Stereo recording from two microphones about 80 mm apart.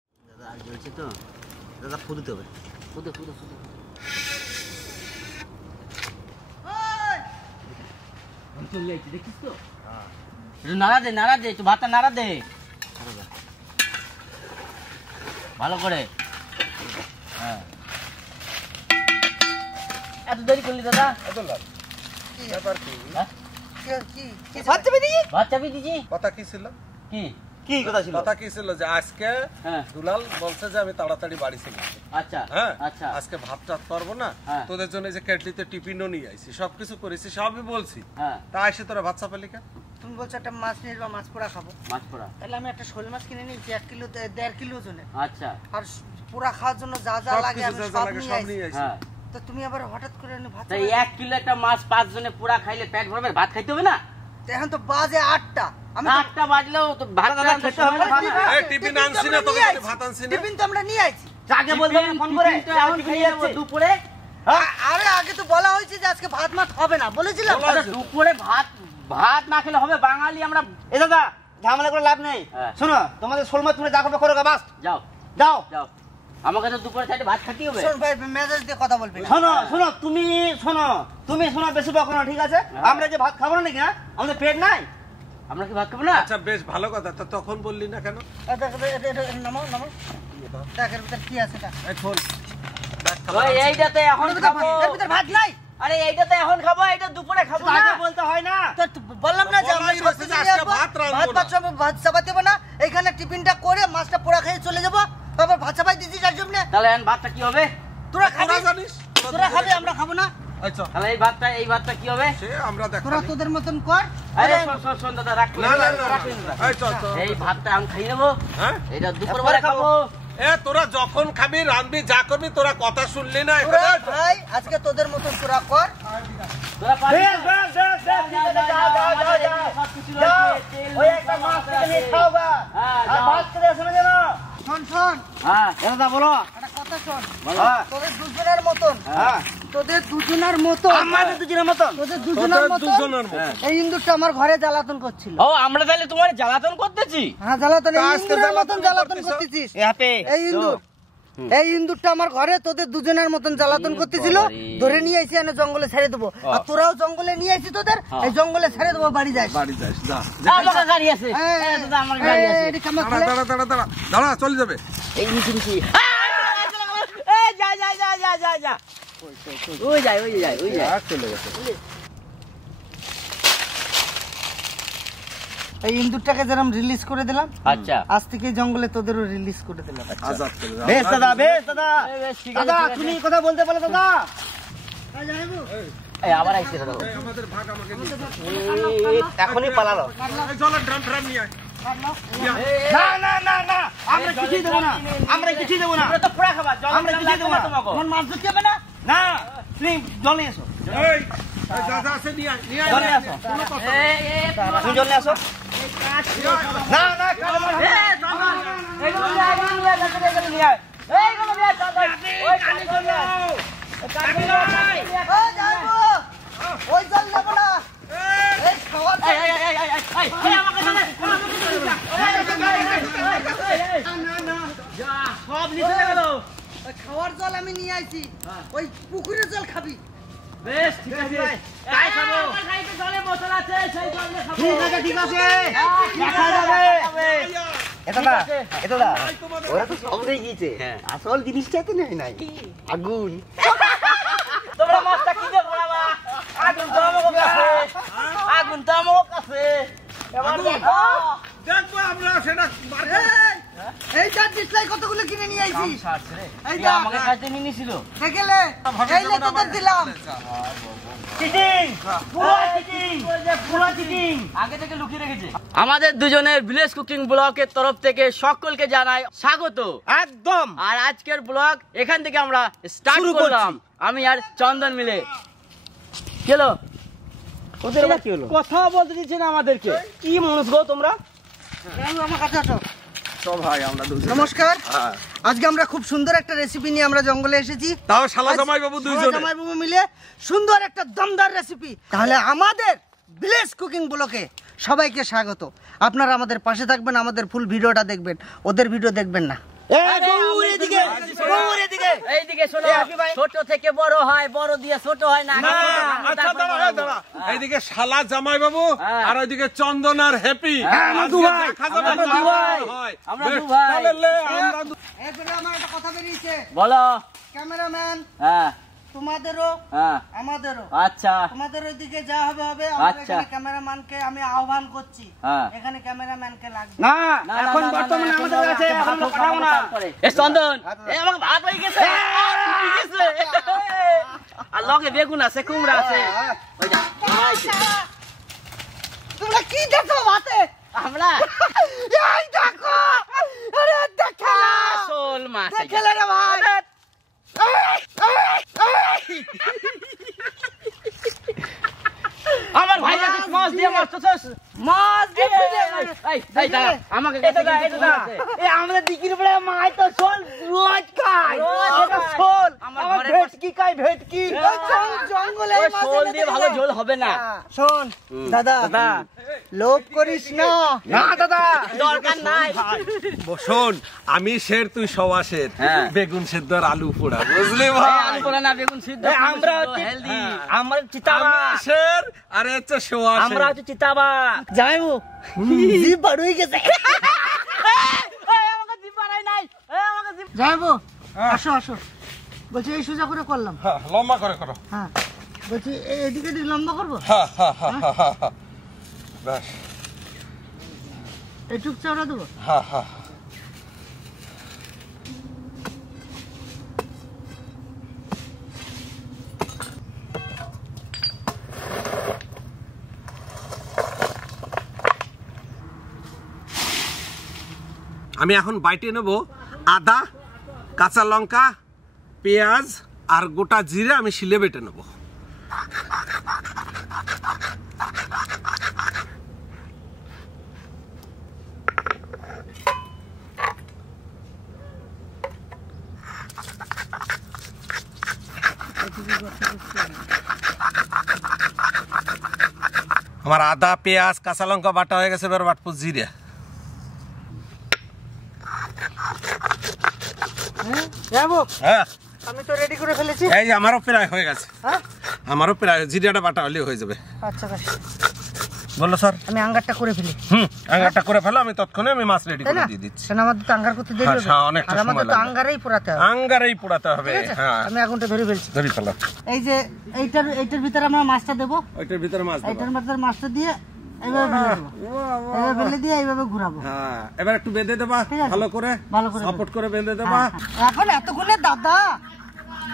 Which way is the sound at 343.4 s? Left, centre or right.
Left.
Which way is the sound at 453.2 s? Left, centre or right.
Centre.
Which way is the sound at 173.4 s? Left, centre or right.
Centre.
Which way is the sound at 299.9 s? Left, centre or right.
Right.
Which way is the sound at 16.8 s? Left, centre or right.
Centre.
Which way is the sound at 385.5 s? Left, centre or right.
Centre.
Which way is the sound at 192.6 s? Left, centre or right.
Centre.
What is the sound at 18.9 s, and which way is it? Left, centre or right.
Music, centre.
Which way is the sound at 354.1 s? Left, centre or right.
Centre.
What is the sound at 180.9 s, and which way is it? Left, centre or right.
A man's voice, centre.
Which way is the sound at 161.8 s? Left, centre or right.
Centre.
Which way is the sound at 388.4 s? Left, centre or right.
Left.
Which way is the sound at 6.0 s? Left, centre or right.
Centre.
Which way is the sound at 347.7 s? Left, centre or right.
Left.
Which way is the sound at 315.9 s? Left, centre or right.
Left.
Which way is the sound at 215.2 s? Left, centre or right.
Left.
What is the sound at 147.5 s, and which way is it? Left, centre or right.
Speech, right.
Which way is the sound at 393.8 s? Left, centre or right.
Right.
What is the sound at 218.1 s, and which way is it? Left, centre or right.
Vehicle, centre.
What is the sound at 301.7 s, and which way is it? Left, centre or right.
A man's voice, centre.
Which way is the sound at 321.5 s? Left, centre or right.
Left.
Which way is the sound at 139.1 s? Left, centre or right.
Centre.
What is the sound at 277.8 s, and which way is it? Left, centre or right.
A man's voice, right.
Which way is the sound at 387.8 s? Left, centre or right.
Centre.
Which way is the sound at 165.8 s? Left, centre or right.
Centre.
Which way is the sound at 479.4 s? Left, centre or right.
Right.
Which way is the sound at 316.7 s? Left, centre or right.
Centre.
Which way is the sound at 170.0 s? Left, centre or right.
Left.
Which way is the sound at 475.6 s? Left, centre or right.
Left.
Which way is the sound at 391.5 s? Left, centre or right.
Centre.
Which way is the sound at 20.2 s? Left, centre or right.
Centre.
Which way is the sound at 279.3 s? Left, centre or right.
Right.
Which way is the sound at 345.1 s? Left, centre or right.
Centre.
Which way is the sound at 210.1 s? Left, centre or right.
Centre.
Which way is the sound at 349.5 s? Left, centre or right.
Left.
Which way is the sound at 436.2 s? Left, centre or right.
Centre.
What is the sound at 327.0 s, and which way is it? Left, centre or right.
A woman's voice, centre.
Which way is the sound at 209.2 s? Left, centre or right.
Centre.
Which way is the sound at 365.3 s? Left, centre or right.
Centre.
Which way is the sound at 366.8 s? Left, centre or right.
Centre.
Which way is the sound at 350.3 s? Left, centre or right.
Centre.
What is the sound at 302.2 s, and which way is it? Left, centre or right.
Speech, centre.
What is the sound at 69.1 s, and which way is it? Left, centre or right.
Speech, centre.